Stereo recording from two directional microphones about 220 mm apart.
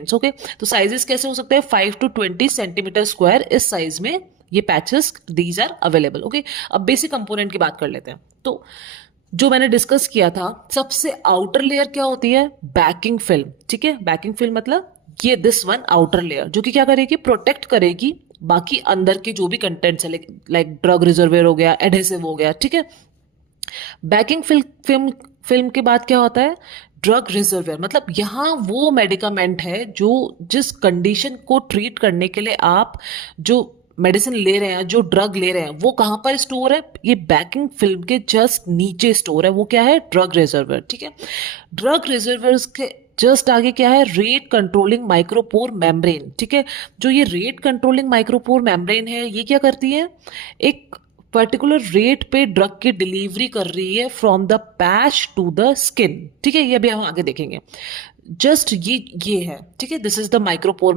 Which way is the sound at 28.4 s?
40° right (ahead or behind).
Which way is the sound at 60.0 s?
40° right (ahead or behind).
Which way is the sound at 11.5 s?
40° right (ahead or behind).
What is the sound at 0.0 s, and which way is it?
Speech, 40° right (ahead or behind).